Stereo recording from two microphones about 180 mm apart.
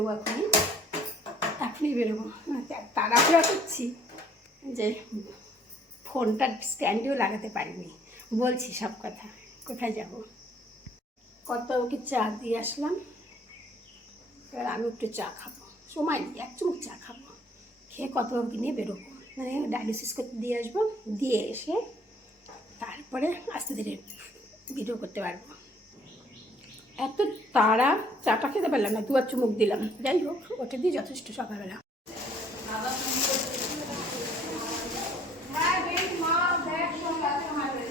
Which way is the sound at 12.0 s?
10° right (ahead or behind).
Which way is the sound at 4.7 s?
15° right (ahead or behind).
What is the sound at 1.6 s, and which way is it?
Dishes, 15° right (ahead or behind).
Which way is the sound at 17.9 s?
15° right (ahead or behind).